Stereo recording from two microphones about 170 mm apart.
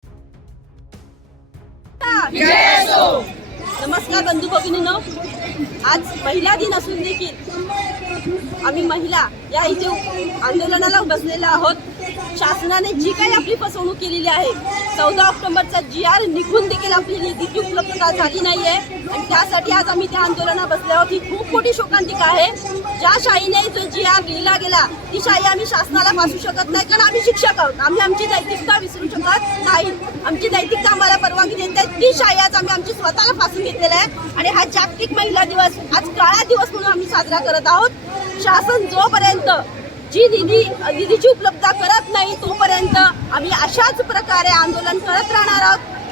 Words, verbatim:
नमस्कार बंधू भगिनींनो, आज महिला दिन असून देखील आम्ही महिला या इथे आंदोलनाला बसलेला आहोत. शासनाने जी काही आपली फसवणूक केलेली आहे, चौदा ऑक्टोबरचा जी आर निघून देखील आपली निधी उपलब्धता झाली नाही आहे आणि त्यासाठी आज आम्ही त्या आंदोलनात बसले आहोत. ही खूप मोठी शोकांतिका आहे. ज्या शाहीने जो जी आर लिहिला गेला ती शाही आम्ही शासनाला फासू शकत नाही, कारण आम्ही शिक्षक आहोत. आम्ही आमची नैतिकता विसरू शकत नाही. आमची नैतिकता आम्हाला परवानगी देते. ती शाही आज आम्ही आमची स्वतःला फासून घेतलेला आहे आणि हा जागतिक महिला दिवस आज काळा दिवस म्हणून आम्ही साजरा करत आहोत. शासन जोपर्यंत जी निधी निधीची उपलब्धता करत नाही तोपर्यंत आम्ही अशाच प्रकारे आंदोलन करत राहणार आहोत.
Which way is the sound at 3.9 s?
30° left (ahead or behind).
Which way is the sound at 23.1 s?
30° left (ahead or behind).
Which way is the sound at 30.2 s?
25° left (ahead or behind).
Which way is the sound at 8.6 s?
30° left (ahead or behind).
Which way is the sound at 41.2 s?
30° left (ahead or behind).